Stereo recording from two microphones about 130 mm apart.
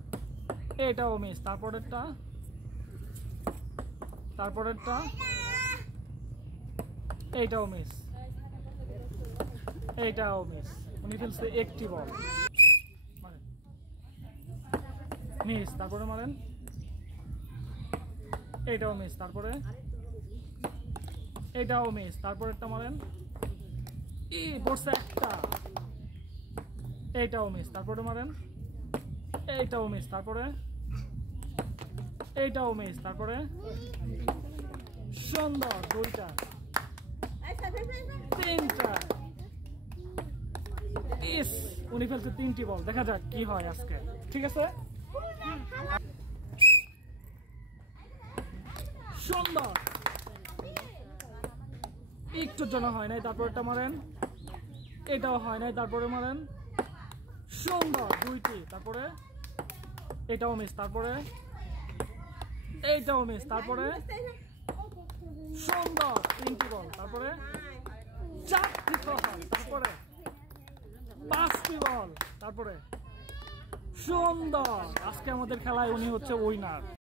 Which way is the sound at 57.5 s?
45° right (ahead or behind).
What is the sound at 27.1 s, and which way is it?
A woman's voice, 35° right (ahead or behind).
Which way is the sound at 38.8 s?
30° right (ahead or behind).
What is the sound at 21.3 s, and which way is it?
A woman's voice, 40° right (ahead or behind).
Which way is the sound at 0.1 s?
15° right (ahead or behind).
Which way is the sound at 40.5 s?
25° right (ahead or behind).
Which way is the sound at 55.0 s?
40° right (ahead or behind).